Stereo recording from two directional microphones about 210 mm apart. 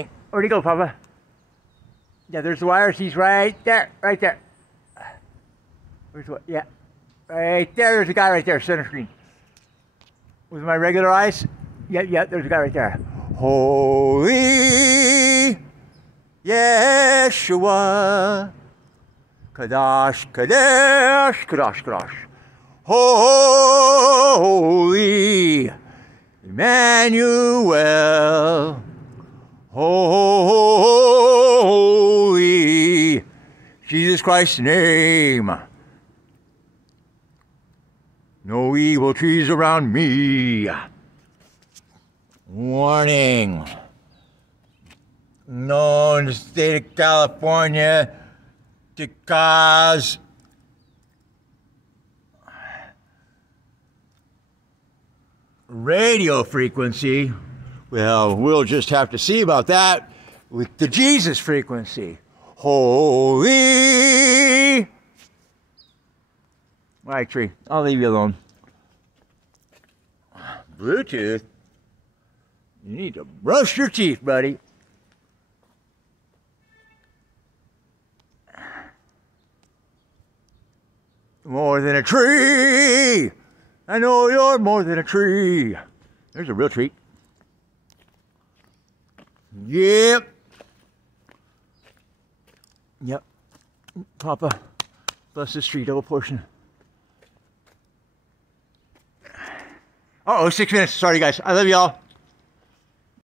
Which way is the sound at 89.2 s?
5° left (ahead or behind).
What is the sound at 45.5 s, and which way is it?
Speech, 20° right (ahead or behind).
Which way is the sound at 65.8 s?
50° left (ahead or behind).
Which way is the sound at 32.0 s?
10° left (ahead or behind).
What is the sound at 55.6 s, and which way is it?
Speech, 15° right (ahead or behind).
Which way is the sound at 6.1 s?
10° left (ahead or behind).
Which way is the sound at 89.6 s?
15° right (ahead or behind).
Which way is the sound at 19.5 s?
15° right (ahead or behind).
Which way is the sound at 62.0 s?
15° right (ahead or behind).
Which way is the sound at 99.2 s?
Centre (ahead or behind).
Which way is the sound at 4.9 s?
15° left (ahead or behind).